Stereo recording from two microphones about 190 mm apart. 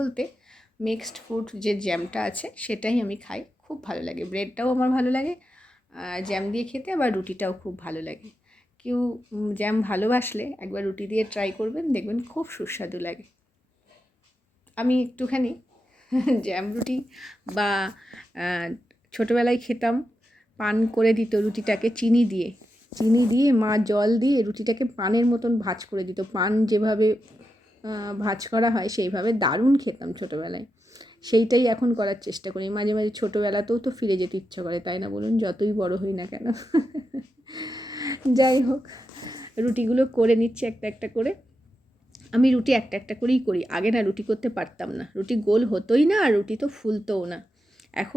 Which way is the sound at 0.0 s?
5° left (ahead or behind).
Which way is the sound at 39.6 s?
10° right (ahead or behind).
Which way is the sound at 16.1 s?
5° left (ahead or behind).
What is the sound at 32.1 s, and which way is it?
Speech, 20° right (ahead or behind).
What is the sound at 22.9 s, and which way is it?
Speech, 20° right (ahead or behind).